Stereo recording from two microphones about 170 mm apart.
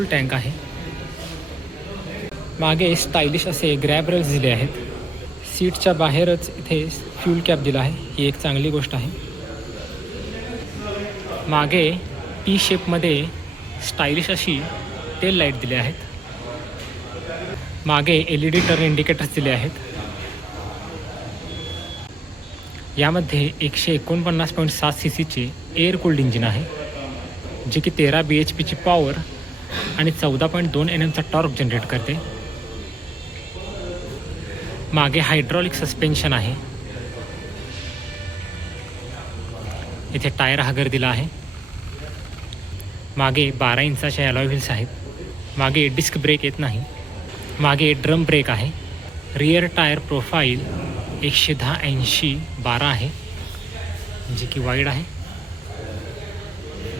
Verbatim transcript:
Tank आहे. मागे stylish असे ग्रॅब रेल्स दिले आहेत. सीटच्या बाहेरच इथे फ्यूल कॅप दिला आहे, ही एक चांगली गोष्ट आहे. मागे टी शेपमध्ये स्टायलिश अशी टेल लाईट दिले आहेत. मागे L E D turn indicators दिले आहेत. यामध्ये एकशे एकोणपन्नास पॉईंट सात सी सीचे एअर कूल्ड इंजिन आहे, जे की तेरा बी एच पीची पॉवर आणि चौदा पॉईंट दोन एन एमचा टॉर्क जनरेट करते. मागे हायड्रॉलिक सस्पेन्शन आहे. इथे टायर हगर दिला आहे. मागे बारा इंचाचे अलॉय व्हील्स आहेत. मागे डिस्क ब्रेक येत नाही. मागे ड्रम ब्रेक आहे. रिअर टायर प्रोफाईल एकशे दहा ऐंशी बारा आहे, जे की वाईड आहे.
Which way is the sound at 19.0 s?
5° right (ahead or behind).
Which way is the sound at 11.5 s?
5° left (ahead or behind).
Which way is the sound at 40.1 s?
Centre (ahead or behind).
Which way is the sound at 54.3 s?
15° left (ahead or behind).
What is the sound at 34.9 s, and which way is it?
Speech, 5° left (ahead or behind).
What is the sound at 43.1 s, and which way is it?
Speech, 5° left (ahead or behind).